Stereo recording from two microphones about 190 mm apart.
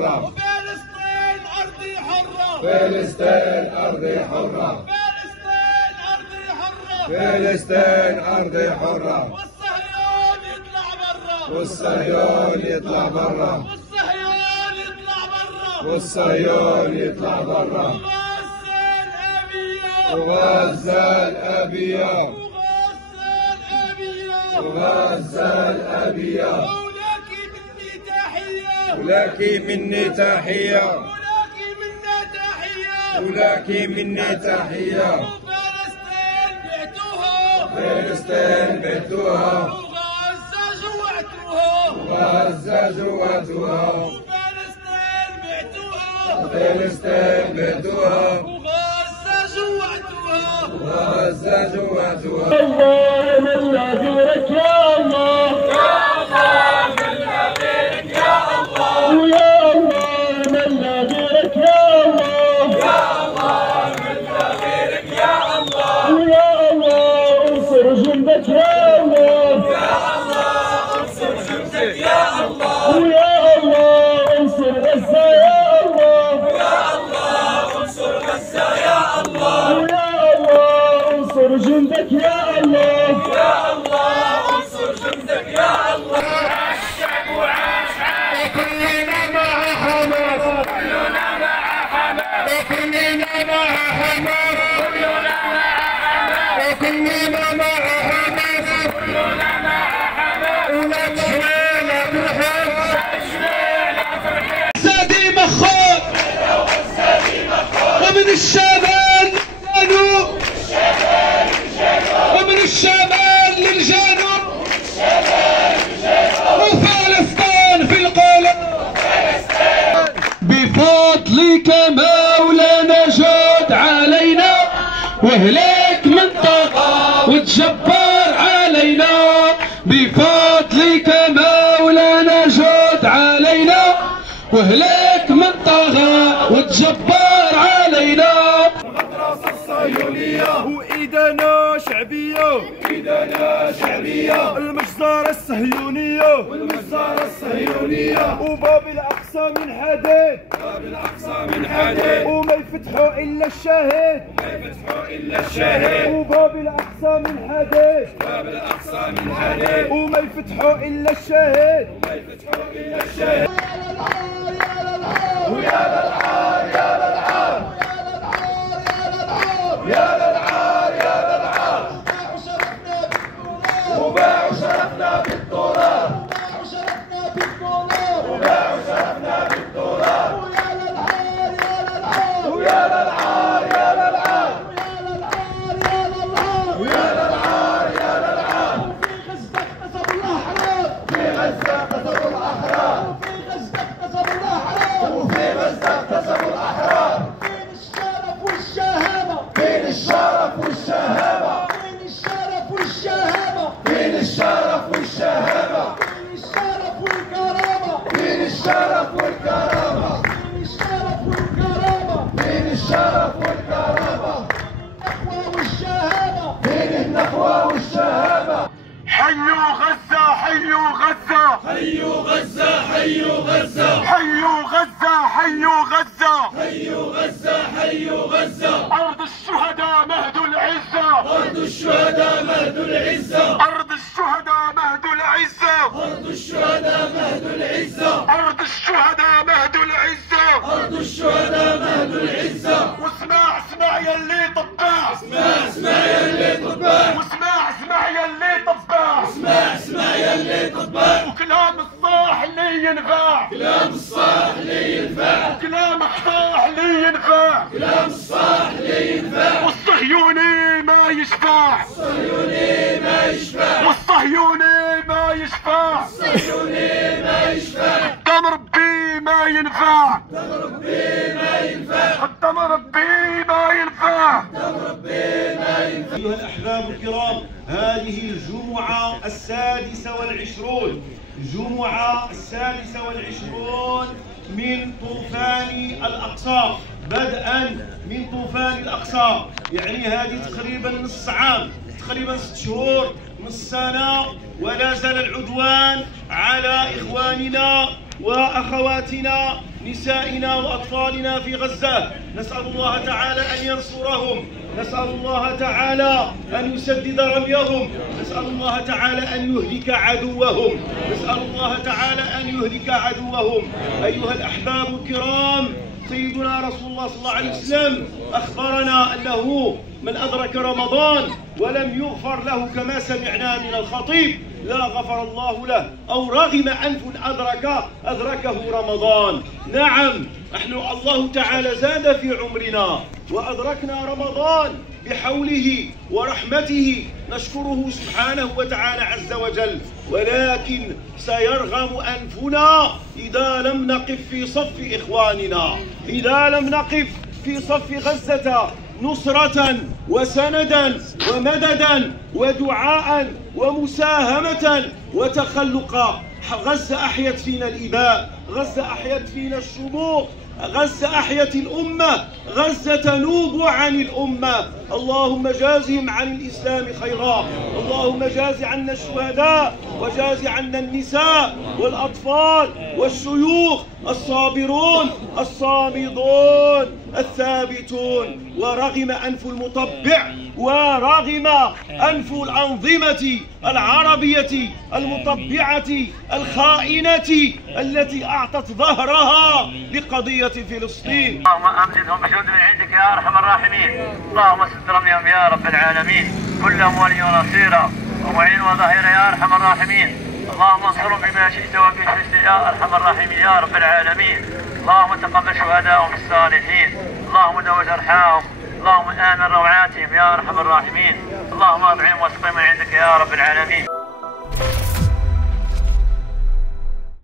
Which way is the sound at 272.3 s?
5° left (ahead or behind).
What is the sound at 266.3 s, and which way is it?
Choir, 10° right (ahead or behind).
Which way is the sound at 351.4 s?
20° right (ahead or behind).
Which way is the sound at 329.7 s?
20° right (ahead or behind).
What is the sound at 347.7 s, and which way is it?
A man's voice, 10° right (ahead or behind).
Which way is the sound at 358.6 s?
15° right (ahead or behind).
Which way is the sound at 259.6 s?
60° right (ahead or behind).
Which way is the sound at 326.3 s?
20° right (ahead or behind).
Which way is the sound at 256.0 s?
60° right (ahead or behind).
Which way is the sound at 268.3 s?
Centre (ahead or behind).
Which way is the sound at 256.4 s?
45° right (ahead or behind).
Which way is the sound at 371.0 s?
20° right (ahead or behind).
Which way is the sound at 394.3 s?
5° right (ahead or behind).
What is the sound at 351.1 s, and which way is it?
A man's voice, 10° right (ahead or behind).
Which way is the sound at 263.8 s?
30° right (ahead or behind).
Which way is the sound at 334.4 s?
20° right (ahead or behind).